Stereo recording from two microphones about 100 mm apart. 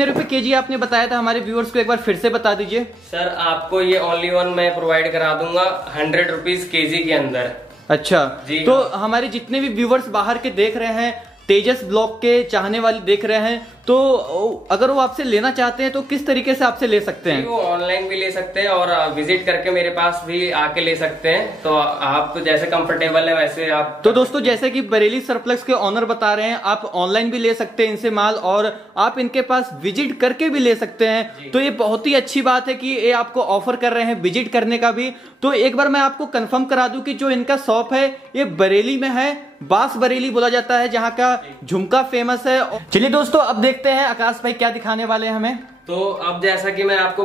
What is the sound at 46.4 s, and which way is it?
Speech, 5° right (ahead or behind).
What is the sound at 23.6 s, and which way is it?
Speech, 5° right (ahead or behind).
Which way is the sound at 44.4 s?
40° right (ahead or behind).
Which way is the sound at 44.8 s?
25° right (ahead or behind).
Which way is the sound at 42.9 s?
20° right (ahead or behind).